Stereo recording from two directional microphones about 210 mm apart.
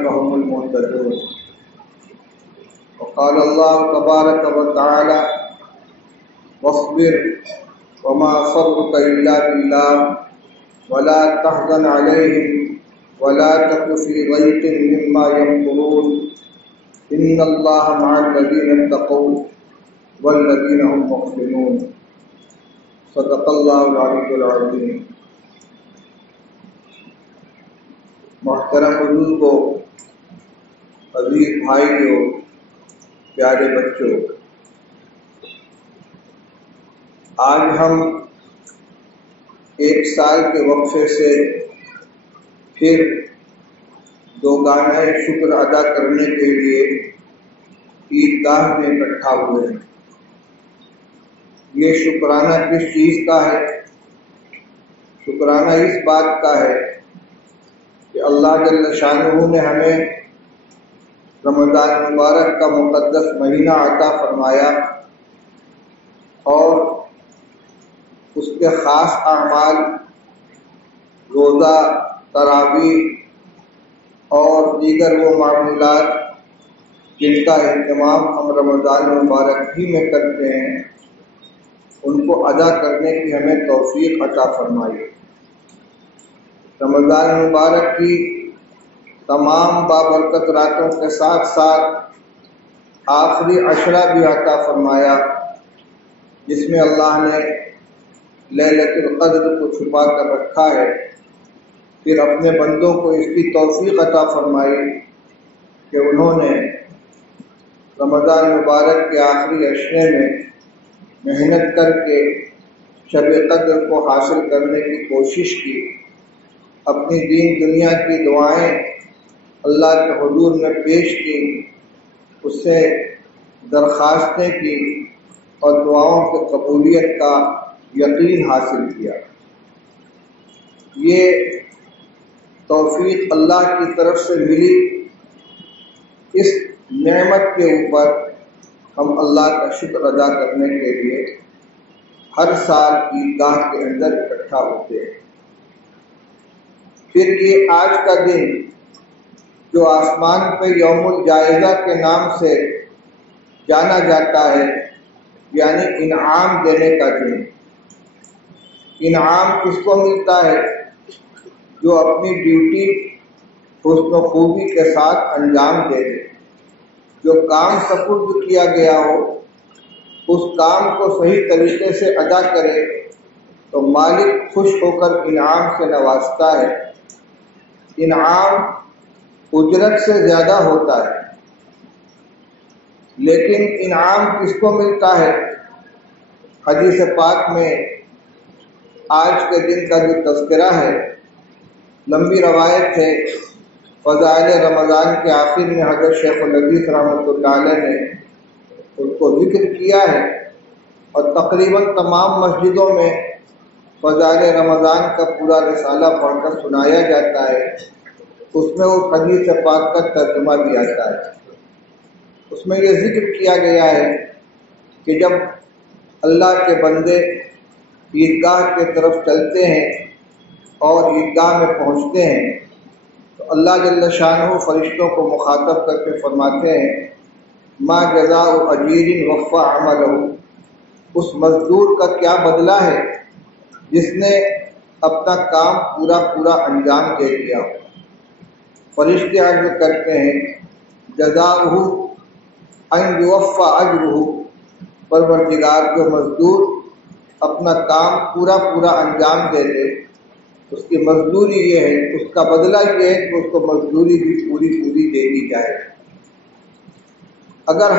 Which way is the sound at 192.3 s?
25° left (ahead or behind).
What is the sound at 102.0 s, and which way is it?
A man's voice, 25° left (ahead or behind).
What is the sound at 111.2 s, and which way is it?
A man's voice, 25° left (ahead or behind).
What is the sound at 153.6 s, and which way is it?
A man's voice, 25° left (ahead or behind).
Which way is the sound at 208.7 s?
25° left (ahead or behind).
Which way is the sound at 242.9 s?
25° left (ahead or behind).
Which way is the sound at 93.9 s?
25° left (ahead or behind).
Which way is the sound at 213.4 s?
25° left (ahead or behind).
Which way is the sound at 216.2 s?
25° left (ahead or behind).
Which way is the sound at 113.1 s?
25° left (ahead or behind).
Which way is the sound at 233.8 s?
25° left (ahead or behind).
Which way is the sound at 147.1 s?
25° left (ahead or behind).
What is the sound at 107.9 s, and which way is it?
A man's voice, 25° left (ahead or behind).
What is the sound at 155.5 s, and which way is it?
A man's voice, 25° left (ahead or behind).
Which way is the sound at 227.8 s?
25° left (ahead or behind).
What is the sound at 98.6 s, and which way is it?
A man's voice, 25° left (ahead or behind).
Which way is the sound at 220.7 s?
25° left (ahead or behind).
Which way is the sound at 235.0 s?
25° left (ahead or behind).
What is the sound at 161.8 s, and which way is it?
A man's voice, 25° left (ahead or behind).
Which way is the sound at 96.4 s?
25° left (ahead or behind).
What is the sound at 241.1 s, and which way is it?
A man's voice, 25° left (ahead or behind).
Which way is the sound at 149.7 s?
25° left (ahead or behind).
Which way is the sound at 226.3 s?
25° left (ahead or behind).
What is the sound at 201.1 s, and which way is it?
A man's voice, 25° left (ahead or behind).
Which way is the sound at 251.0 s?
25° left (ahead or behind).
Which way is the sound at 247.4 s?
25° left (ahead or behind).